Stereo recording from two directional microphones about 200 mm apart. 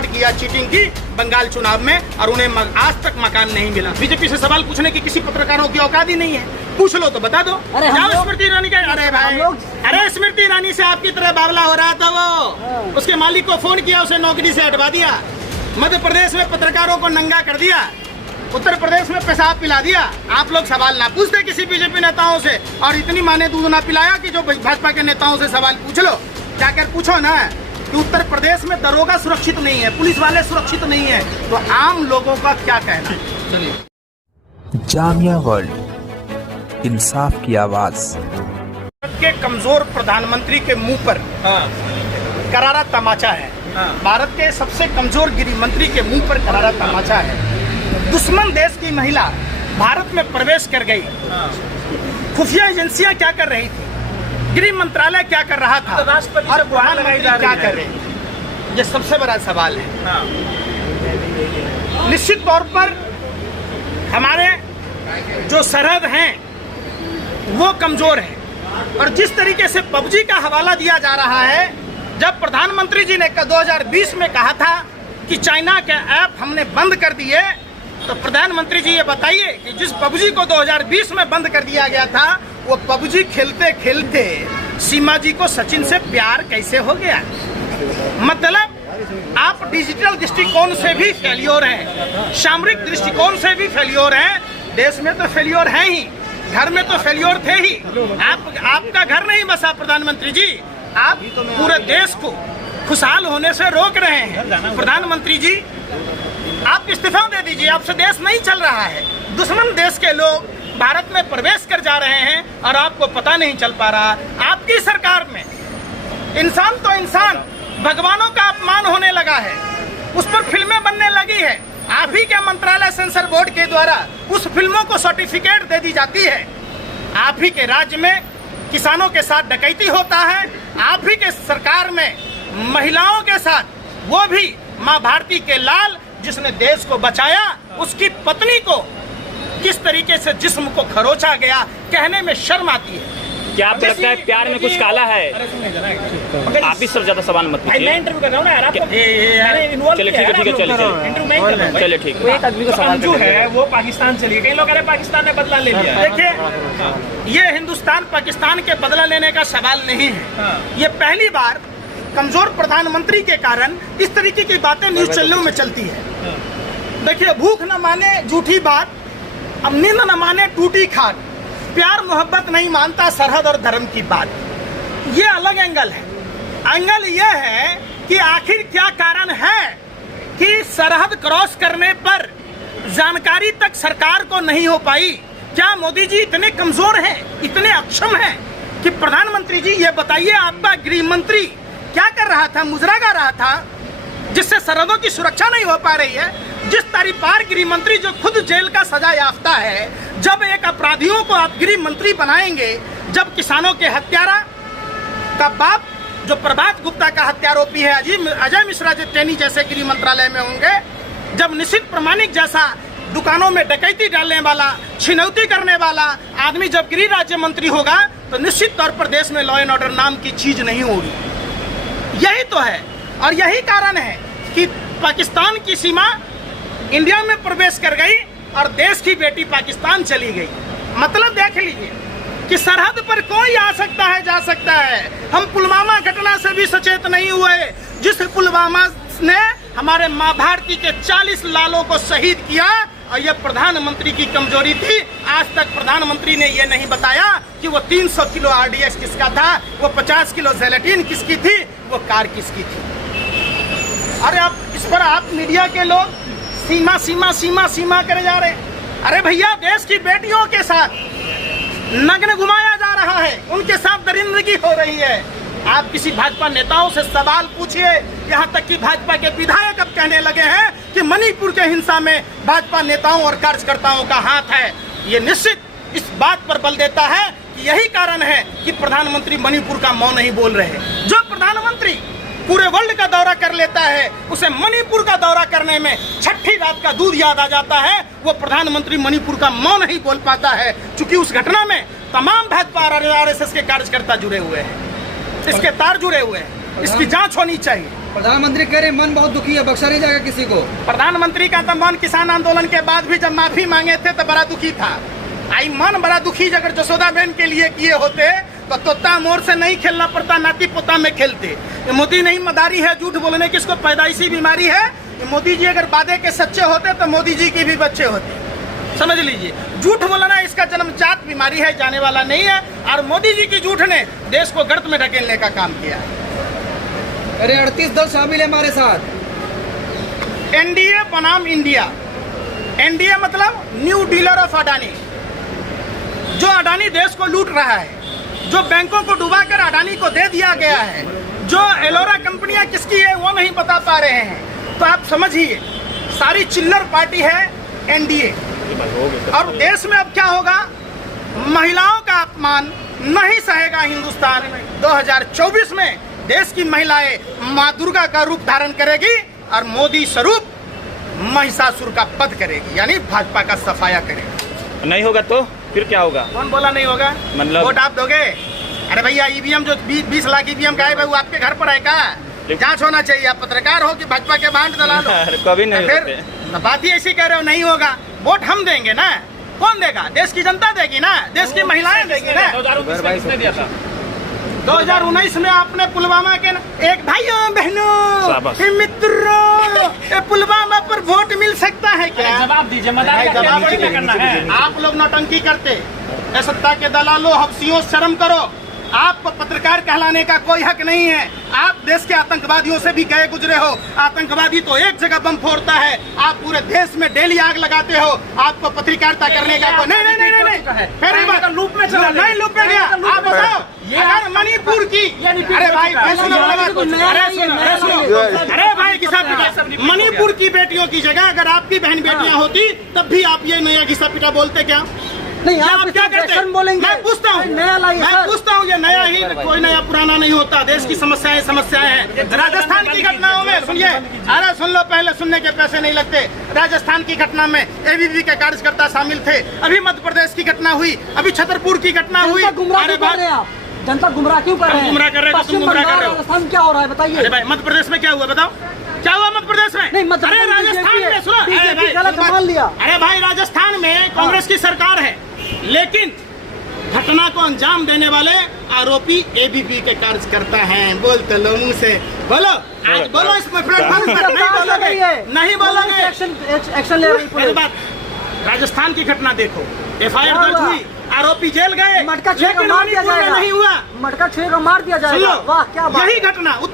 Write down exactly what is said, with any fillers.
किया चीटिंग की बंगाल चुनाव में और उन्हें आज तक मकान नहीं मिला। बीजेपी से सवाल पूछने की किसी पत्रकारों की औकात ही नहीं है। पूछ लो तो बता दो। अरे स्मृति ईरानी का अरे भाई अरे स्मृति ईरानी से आपकी तरह बावला हो रहा था वो, उसके मालिक को फोन किया, उसे नौकरी से हटवा दिया। मध्य प्रदेश में पत्रकारों को नंगा कर दिया, उत्तर प्रदेश में पेशाब पिला दिया। आप लोग सवाल ना पूछते किसी बीजेपी नेताओं से, और इतनी माने दूध ना पिलाया कि जो भाजपा के नेताओं से सवाल पूछ लो। जाकर पूछो ना कि उत्तर प्रदेश में दरोगा सुरक्षित नहीं है, पुलिस वाले सुरक्षित नहीं है, तो आम लोगों का क्या कहना। चलिए। जामिया वर्ल्ड, इंसाफ की आवाज। के कमजोर प्रधानमंत्री के मुंह पर करारा तमाचा है। भारत के सबसे कमजोर गृह मंत्री के मुंह पर करारा तमाचा है। दुश्मन देश की महिला भारत में प्रवेश कर गई। खुफिया एजेंसियां क्या कर रही थी, गृह मंत्रालय क्या कर रहा था, और प्रधानमंत्री क्या कर रहे, ये सबसे बड़ा सवाल है। निश्चित तौर पर हमारे जो सरहद हैं वो कमजोर है, और जिस तरीके से पबजी का हवाला दिया जा रहा है, जब प्रधानमंत्री जी ने दो हज़ार बीस में कहा था कि चाइना के ऐप हमने बंद कर दिए, तो प्रधानमंत्री जी ये बताइए कि जिस पबजी को दो हज़ार बीस में बंद कर दिया गया था, वो पबजी खेलते खेलते सीमा जी को सचिन से प्यार कैसे हो गया। मतलब आप डिजिटल दृष्टिकोण से भी फेल्योर हैं, सामरिक दृष्टिकोण से भी फेल्योर हैं, देश में तो फेल्योर हैं ही, घर में तो फेल्योर थे ही। आप आपका घर नहीं बसा प्रधानमंत्री जी, आप पूरे देश को खुशहाल होने से रोक रहे हैं। प्रधानमंत्री जी आप इस्तीफा दे दीजिए, आपसे देश नहीं चल रहा है। दुश्मन देश के लोग भारत में प्रवेश कर जा रहे हैं और आपको पता नहीं चल पा रहा। आपकी सरकार में इंसान तो इंसान, भगवानों का अपमान होने लगा है, उस पर फिल्में बनने लगी है। आप ही के मंत्रालय सेंसर बोर्ड के द्वारा उस फिल्मों को सर्टिफिकेट दे दी जाती है। आप ही के राज्य में किसानों के साथ डकैती होता है। आप ही के सरकार में महिलाओं के साथ, वो भी माँ भारती के लाल जिसने देश को बचाया, उसकी पत्नी को किस तरीके से जिस्म को खरोचा गया, कहने में शर्म आती है। क्या आपको लगता है प्यार में कुछ काला है? आप भी सब ज्यादा सवाल मत कीजिए। मैं इंटरव्यू कर रहा हूं ना यार, आपको चलिए ठीक है ठीक है चलिए चलिए चलिए ठीक है। एक आदमी का सवाल जो है वो पाकिस्तान चली गई, कई लोग कह रहे हैं पाकिस्तान ने बदला ले लिया। देखिए, ये हिंदुस्तान पाकिस्तान के बदला लेने का सवाल नहीं है। ये पहली बार कमजोर प्रधानमंत्री के कारण इस तरीके की बातें न्यूज चैनलों में चलती है। देखिए, भूख न माने झूठी बात, अब नींद न माने टूटी खाट, प्यार मोहब्बत नहीं मानता सरहद और धर्म की बात। ये अलग एंगल है। एंगल ये है कि आखिर क्या कारण है कि सरहद क्रॉस करने पर जानकारी तक सरकार को नहीं हो पाई। क्या मोदी जी इतने कमजोर हैं, इतने अक्षम हैं कि प्रधानमंत्री जी ये बताइए, आपका गृह मंत्री क्या कर रहा था, मुजरा गा रहा था, जिससे सरहदों की सुरक्षा नहीं हो पा रही है। जिस तारीपार गृह मंत्री जो खुद जेल का सजा याफ्ता है, जब एक अपराधियों को आप गृह मंत्री बनाएंगे, जब किसानों के हत्यारा का बाप जो प्रभात गुप्ता का हत्यारोपी है अजय मिश्रा टेनी जैसे गृह मंत्रालय में होंगे, जब निशित प्रमाणिक जैसा दुकानों में डकैती डालने वाला, छिनौती करने वाला आदमी जब गृह राज्य मंत्री होगा, तो निश्चित तौर पर देश में लॉ एंड ऑर्डर नाम की चीज नहीं होगी। यही तो है, और यही कारण है कि पाकिस्तान की सीमा इंडिया में प्रवेश कर गई और देश की बेटी पाकिस्तान चली गई। मतलब देख लीजिए कि सरहद पर कोई आ सकता है, जा सकता है। हम पुलवामा घटना से भी सचेत नहीं हुए, जिस पुलवामा ने हमारे माँ भारती के चालीस लालों को शहीद किया, और यह प्रधानमंत्री की कमजोरी थी। आज तक प्रधानमंत्री ने यह नहीं बताया कि वो तीन सौ किलो आरडीएक्स किसका था, वो पचास किलो जेलेटिन किसकी थी, वो कार किसकी अरे आप इस पर आप मीडिया के लोग सीमा सीमा सीमा सीमा करे जा रहे हैं। अरे भैया, देश की बेटियों के साथ नग्न घुमाया जा रहा है, उनके साथ दरिंदगी हो रही है। आप किसी भाजपा नेताओं से सवाल पूछिए, यहाँ तक कि भाजपा के विधायक अब कहने लगे हैं कि मणिपुर के हिंसा में भाजपा नेताओं और कार्यकर्ताओं का हाथ है। ये निश्चित इस बात पर बल देता है कि यही कारण है कि प्रधानमंत्री मणिपुर का मौन नहीं बोल रहे। जो प्रधानमंत्री पूरे वर्ल्ड का दौरा कर लेता है, उसे मणिपुर का दौरा करने में छठी रात का दूध याद आ जाता है। वो प्रधानमंत्री मणिपुर का मौन नहीं बोल पाता है, क्योंकि उस घटना में तमाम भाजपा और आरएसएस के कार्यकर्ता जुड़े हुए हैं, इसके तार जुड़े हुए हैं। इसकी जांच होनी चाहिए। प्रधानमंत्री कह रहे मन बहुत दुखी है, बख्शा नहीं जाएगा किसी को। प्रधानमंत्री का तो मन किसान आंदोलन के बाद भी जब माफी मांगे थे तो बड़ा दुखी था। आई मन बड़ा दुखी अगर जसोदा बहन के लिए किए होते तो तोता मोर से नहीं खेलना पड़ता, नाती पोता में खेलते। ये मोदी नहीं मदारी है, झूठ बोलने की इसको पैदाइशी बीमारी है। मोदी जी अगर वादे के सच्चे होते तो मोदी जी के भी बच्चे होते, समझ लीजिए। झूठ बोलना इसका जन्मजात बीमारी है, जाने वाला नहीं है। और मोदी जी की झूठ ने देश को गर्त में ढकेलने का काम किया है। अरे अड़तीस दल शामिल है हमारे साथ। एनडीए बनाम इंडिया। एनडीए मतलब न्यू डीलर ऑफ अडानी। जो अडानी देश को लूट रहा है, जो बैंकों को डुबाकर अडानी को दे दिया गया है, जो एलोरा कंपनियां किसकी है वो नहीं बता पा रहे हैं। तो आप समझिए, सारी चिल्लर पार्टी है एनडीए। और देश में अब क्या होगा? महिलाओं का अपमान नहीं सहेगा हिंदुस्तान। दो हज़ार चौबीस में देश की महिलाएं मां दुर्गा का रूप धारण करेगी और मोदी स्वरूप महिषासुर का पद करेगी, यानी भाजपा का सफाया करेगी। नहीं होगा तो फिर क्या होगा? कौन बोला नहीं होगा? मतलब वोट आप दोगे? अरे भैया, ईवीएम जो बीस लाख ईवीएम गायब है वो आपके घर पर है क्या? जांच होना चाहिए। आप पत्रकार हो कि भाजपा के बांध दलाल हो? कभी नहीं। फिर बात ही ऐसी कह रहे हो नहीं होगा। वोट हम देंगे ना, कौन देगा? देश की जनता देगी ना, देश की महिलाएं देगी ना। दो हजार उन्नीस में आपने पुलवामा के एक भाइयों बहनों मित्रों, पुलवामा पर वोट मिल सकता है क्या? जवाब दीजिए। जवाब करना है। आप लोग नौटंकी करते, सत्ता के दलालों, हफ्सियों, शर्म करो। आपको पत्रकार कहलाने का कोई हक नहीं है। आप देश के आतंकवादियों से भी गए गुजरे हो। आतंकवादी तो एक जगह बम फोड़ता है, आप पूरे देश में डेली आग लगाते हो। आपको पत्रकारिता करने का कोई नहीं नहीं नहीं नहीं नहीं लूप में चला नहीं लूप में गया। आप बताओ, अगर मणिपुर की, अरे भाई अरे सुनो अरे भाई घिसा मणिपुर की बेटियों की जगह अगर आपकी बहन बेटियां होती तब भी आप ये नया घिसा पिटा बोलते क्या? नहीं, आप क्या करते हैं? मैं पूछता हूँ मैं पूछता हूँ ये नया ही, कोई नया पुराना नहीं होता। देश की समस्याएं समस्याएं हैं। राजस्थान की घटनाओं में सुनिए, अरे सुन लो, पहले सुनने के पैसे नहीं लगते। राजस्थान की घटना में एबीवीपी के कार्यकर्ता शामिल थे। अभी मध्य प्रदेश की घटना हुई, अभी छतरपुर की घटना हुई। जनता गुमराह क्यों कर रहे हैं? गुमराह कर रहे हो, तुम गुमराह कर रहे हो। राजस्थान क्या हो रहा है बताइए? अरे भाई, मध्य प्रदेश में क्या हुआ बताओ? क्या हुआ मध्य प्रदेश में? नहीं, मध्य अरे राजस्थान में सुनो, अरे भाई अरे भाई राजस्थान में कांग्रेस की सरकार है, लेकिन घटना को अंजाम देने वाले आरोपी एबीपी के कार्यकर्ता हैं। बोलते लो मुंह से, बोलो आज बोलो इस प्लेटफॉर्म पर। नहीं बोलोगे, नहीं बोलोगे, एक्शन ले रही पुलिस। राजस्थान की घटना देखो, एफ आई आर दर्ज हुई, आरोपी जेल गए, मटका छह का मार दिया जाएगा। नहीं हुआ, मटका छह का मार दिया जाएगा। वाह क्या बात। यही घटना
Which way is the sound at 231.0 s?
5° right (ahead or behind).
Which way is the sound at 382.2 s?
30° right (ahead or behind).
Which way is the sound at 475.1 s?
15° right (ahead or behind).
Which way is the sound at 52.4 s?
15° right (ahead or behind).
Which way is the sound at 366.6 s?
5° right (ahead or behind).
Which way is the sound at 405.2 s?
Centre (ahead or behind).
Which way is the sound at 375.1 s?
35° left (ahead or behind).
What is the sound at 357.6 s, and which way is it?
A man's voice, 5° right (ahead or behind).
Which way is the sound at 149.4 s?
40° right (ahead or behind).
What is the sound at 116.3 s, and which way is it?
Speech, 10° right (ahead or behind).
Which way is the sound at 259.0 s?
5° right (ahead or behind).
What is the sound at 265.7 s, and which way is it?
A woman's voice, 5° right (ahead or behind).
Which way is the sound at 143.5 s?
40° left (ahead or behind).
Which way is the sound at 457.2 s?
20° right (ahead or behind).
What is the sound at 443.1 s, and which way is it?
Speech, 20° left (ahead or behind).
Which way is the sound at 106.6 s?
5° right (ahead or behind).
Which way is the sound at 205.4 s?
10° right (ahead or behind).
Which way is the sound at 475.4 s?
10° left (ahead or behind).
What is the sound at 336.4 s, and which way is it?
A man's voice, 5° right (ahead or behind).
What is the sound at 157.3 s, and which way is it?
A woman's voice, 5° right (ahead or behind).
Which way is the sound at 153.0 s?
45° right (ahead or behind).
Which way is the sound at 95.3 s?
5° right (ahead or behind).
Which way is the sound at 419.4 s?
25° right (ahead or behind).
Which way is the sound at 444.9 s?
5° right (ahead or behind).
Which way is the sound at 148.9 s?
10° right (ahead or behind).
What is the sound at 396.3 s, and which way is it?
A man's voice, 10° left (ahead or behind).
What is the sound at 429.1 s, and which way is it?
A man's voice, 15° right (ahead or behind).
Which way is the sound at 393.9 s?
35° right (ahead or behind).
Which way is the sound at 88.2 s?
Centre (ahead or behind).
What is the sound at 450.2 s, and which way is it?
Speech, 20° right (ahead or behind).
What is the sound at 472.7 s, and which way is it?
A woman's voice, 10° left (ahead or behind).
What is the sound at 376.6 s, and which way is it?
A man's voice, 5° right (ahead or behind).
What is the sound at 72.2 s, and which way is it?
A man's voice, 5° right (ahead or behind).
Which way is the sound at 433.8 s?
5° left (ahead or behind).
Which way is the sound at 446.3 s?
25° left (ahead or behind).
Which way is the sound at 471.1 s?
20° right (ahead or behind).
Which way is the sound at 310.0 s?
5° right (ahead or behind).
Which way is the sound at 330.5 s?
5° right (ahead or behind).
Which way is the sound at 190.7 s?
5° right (ahead or behind).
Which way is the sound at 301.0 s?
5° right (ahead or behind).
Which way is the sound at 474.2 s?
5° left (ahead or behind).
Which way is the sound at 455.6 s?
25° right (ahead or behind).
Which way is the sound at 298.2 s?
60° right (ahead or behind).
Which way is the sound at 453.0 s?
15° right (ahead or behind).